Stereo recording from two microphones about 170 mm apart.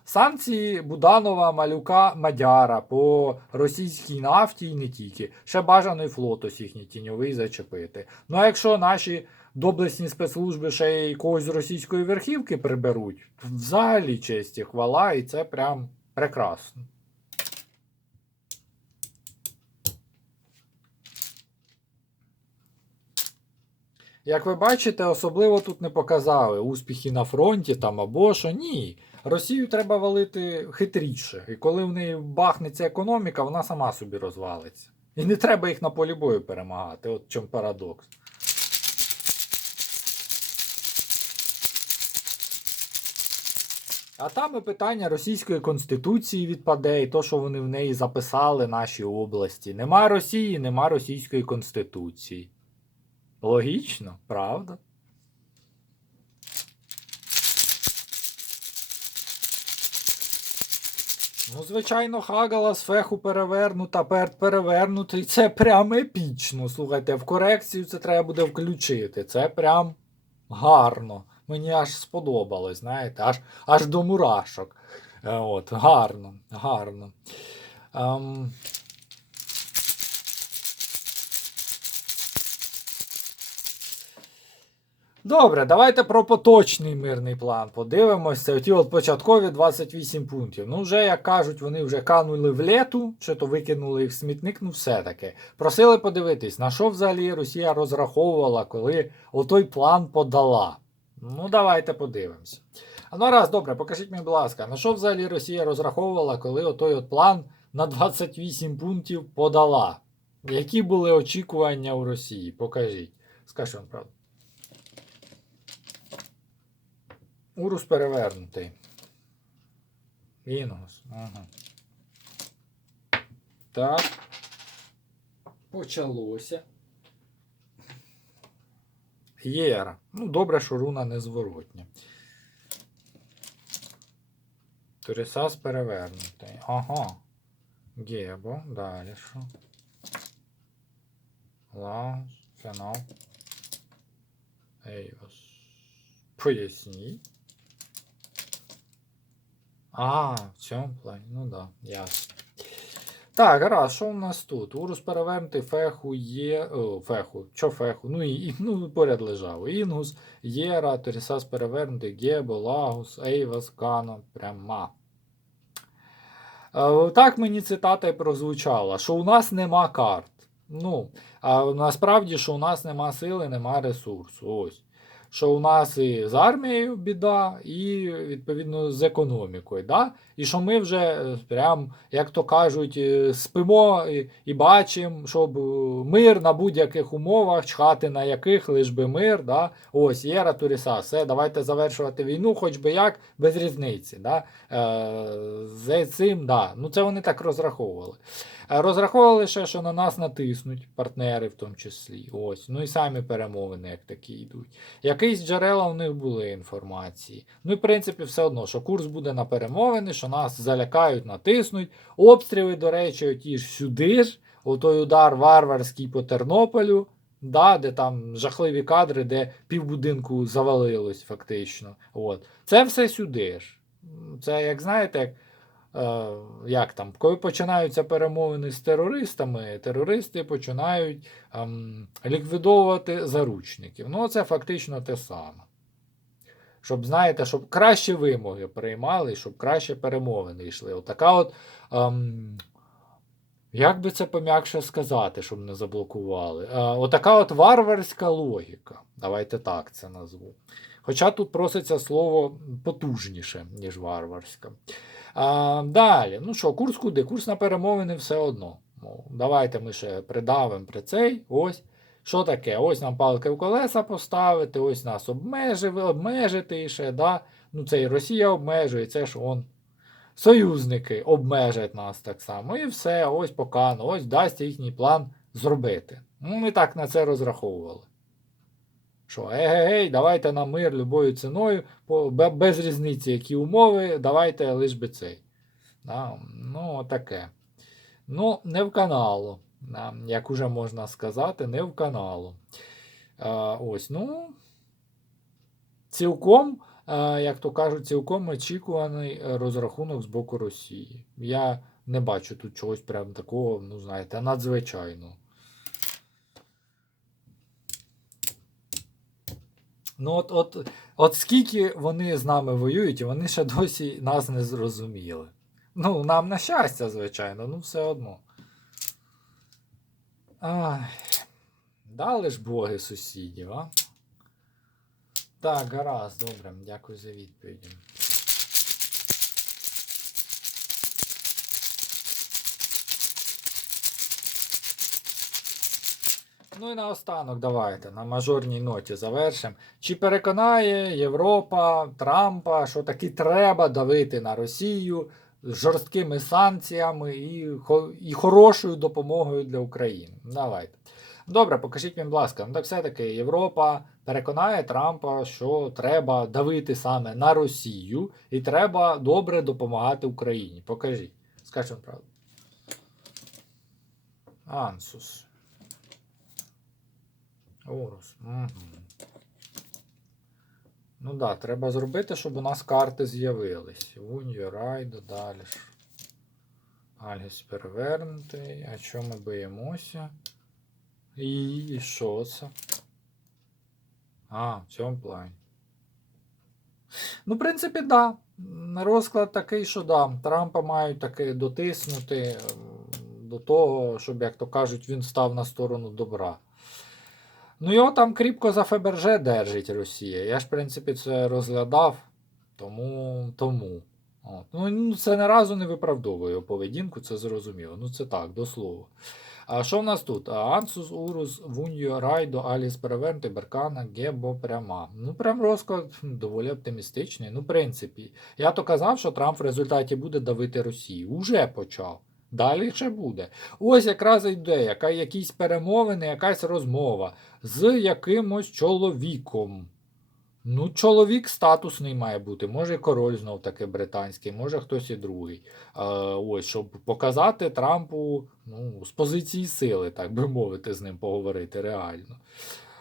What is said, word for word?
Санкції Буданова, Малюка, Мадяра по російській нафті і не тільки. Ще бажано і флотос їхній тіньовий зачепити. Ну а якщо наші доблесні спецслужби ще й когось з російської верхівки приберуть, взагалі честь і хвала, і це прям прекрасно. Як ви бачите, особливо тут не показали успіхи на фронті там або що. Ні. Росію треба валити хитріше. І коли в неї бахнеться економіка, вона сама собі розвалиться. І не треба їх на полі бою перемагати. От в чому парадокс. А там і питання російської конституції відпаде, і то, що вони в неї записали, наші області. Нема Росії, нема російської конституції. Логічно, правда? Ну, звичайно, Хагала з феху перевернута, перт перевернутий. Це прям епічно. Слухайте, в корекцію це треба буде включити. Це прям гарно. Мені аж сподобалось, знаєте, аж, аж до мурашок. От, гарно, гарно. Ем... Добре, давайте про поточний мирний план подивимося. Це оті от початкові двадцять вісім пунктів. Ну, вже, як кажуть, вони вже канули в лету, чи то викинули їх в смітник, ну все-таки. Просили подивитись, на що взагалі Росія розраховувала, коли отой план подала. Ну, давайте подивимося. А ну раз, добре, покажіть мені, будь ласка, на що взагалі Росія розраховувала, коли отой от план на двадцять вісім пунктів подала? Які були очікування у Росії? Покажіть. Скажіть вам правду. Урус перевернутий. Інгус. Ага. Так. Почалося. Єра. Ну, добре, що руна незворотня. Турісас перевернутий. Ага. Гебо. Далі що? Лаус. Фінал. Ейвос. Поясніть. А, в цьому плані, ну да, ясно. Так, гаразд, що у нас тут? Урус перевернутий, феху, є... О, феху, що феху? Ну, і, ну, поряд лежав. Інгус, Єра, Торісас перевернутий, Гебо, Лагус, Ейвас, Кано, пряма. Е, так мені цитата і прозвучала, що у нас нема карт. Ну, а насправді, що у нас нема сили, нема ресурсу. Ось. Що у нас і з армією біда, і, відповідно, з економікою. Да? І що ми вже, прям, як то кажуть, спимо і, і бачимо, щоб мир на будь-яких умовах, чхати на яких, лиш би мир. Да? Ось, Єра, Турісас, все, давайте завершувати війну, хоч би як, без різниці. Да? Е, з цим, да. Ну це вони так розраховували. Розраховували ще, що на нас натиснуть партнери в тому числі. Ось. Ну і самі перемовини як такі йдуть. Якісь джерела в них були інформації. Ну і в принципі все одно, що курс буде на перемовини, що нас залякають, натиснуть. Обстріли, до речі, оті ж сюди ж, отой удар варварський по Тернополю, да, де там жахливі кадри, де півбудинку завалилось фактично. От. Це все сюди ж. Це, як знаєте, як Е, як там, коли починаються перемовини з терористами, терористи починають ем, ліквідовувати заручників. Ну, це фактично те саме. Щоб, знаєте, щоб краще вимоги приймали, щоб краще перемовини йшли. Отака от, ем, як би це пом'якше сказати, щоб не заблокували. Е, отака от варварська логіка. Давайте так це назву. Хоча тут проситься слово потужніше, ніж варварська. А, далі, ну що, курс куди? Курс на перемовини все одно. Ну, давайте ми ще придавимо при цей. Ось. Що таке? Ось нам палки в колеса поставити, ось нас обмежили, обмежити і ще, да? Ну це і Росія обмежує, це ж он. Союзники обмежать нас так само. І все, ось покано, ось дасть їхній план зробити. Ну, ми так на це розраховували. Що, ей-гей-гей, давайте на мир любою ціною, без різниці, які умови, давайте лиш би цей. Да? Ну, таке. Ну, не в каналу. Як уже можна сказати, не в каналу. А, ось, ну, цілком, а, як то кажуть, цілком очікуваний розрахунок з боку Росії. Я не бачу тут чогось прям такого, ну, знаєте, надзвичайного. Ну, от, от, от скільки вони з нами воюють, і вони ще досі нас не зрозуміли. Ну, нам на щастя, звичайно, ну, все одно. Ай, дали ж боги сусідів, а? Так, гаразд, добре, дякую за відповіді. Ну і наостанок давайте, на мажорній ноті завершимо. Чи переконає Європа, Трампа, що таки треба давити на Росію жорсткими санкціями і, і хорошою допомогою для України? Давайте. Добре, покажіть мені, будь ласка, ну так все-таки Європа переконає Трампа, що треба давити саме на Росію і треба добре допомагати Україні. Покажіть. Скажіть правду. Ансус. Орус. Угу. Ну так, да, треба зробити, щоб у нас карти з'явились. Уньо, Райдо, далі ж. Альгіс перевернутий. А що ми боїмося? І, і що це? А, в цьому плані. Ну, в принципі, так. Да. Розклад такий, що да. Трампа мають таки дотиснути до того, щоб, як то кажуть, він став на сторону добра. Ну, його там кріпко за Фаберже держить Росія. Я ж, в принципі, це розглядав, тому, тому. От. Ну, це не разу не виправдовує його поведінку, це зрозуміло. Ну, це так, до слова. А що в нас тут? Ансус, Урус, Вуньо, Райдо, Аліс перевернутий, Беркана, Гебо, пряма. Ну, прям розклад доволі оптимістичний. Ну, в принципі, я то казав, що Трамп в результаті буде давити Росію. Уже почав. Далі ще буде. Ось якраз йде, яка, якісь перемовини, якась розмова з якимось чоловіком. Ну, чоловік статусний має бути. Може король знов таки британський, може хтось і другий. Е, ось, щоб показати Трампу, ну, з позиції сили, так би мовити, з ним поговорити реально.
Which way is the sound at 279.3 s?
25° left (ahead or behind).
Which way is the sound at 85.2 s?
25° left (ahead or behind).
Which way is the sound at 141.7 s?
15° left (ahead or behind).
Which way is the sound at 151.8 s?
55° left (ahead or behind).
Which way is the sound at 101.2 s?
15° left (ahead or behind).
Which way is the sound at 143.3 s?
50° left (ahead or behind).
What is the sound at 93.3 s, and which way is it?
Speech, 15° left (ahead or behind).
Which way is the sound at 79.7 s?
85° left.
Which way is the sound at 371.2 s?
10° left (ahead or behind).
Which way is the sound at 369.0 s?
55° left (ahead or behind).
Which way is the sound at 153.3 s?
15° left (ahead or behind).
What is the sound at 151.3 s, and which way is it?
Speech, 30° left (ahead or behind).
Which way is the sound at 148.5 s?
50° left (ahead or behind).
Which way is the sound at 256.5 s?
25° left (ahead or behind).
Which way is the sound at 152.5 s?
40° left (ahead or behind).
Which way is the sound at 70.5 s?
30° left (ahead or behind).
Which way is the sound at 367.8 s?
10° left (ahead or behind).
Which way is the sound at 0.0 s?
15° left (ahead or behind).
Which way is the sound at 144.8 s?
5° left (ahead or behind).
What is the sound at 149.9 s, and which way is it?
Speech, 5° left (ahead or behind).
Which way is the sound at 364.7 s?
15° left (ahead or behind).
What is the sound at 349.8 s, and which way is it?
Speech, 20° left (ahead or behind).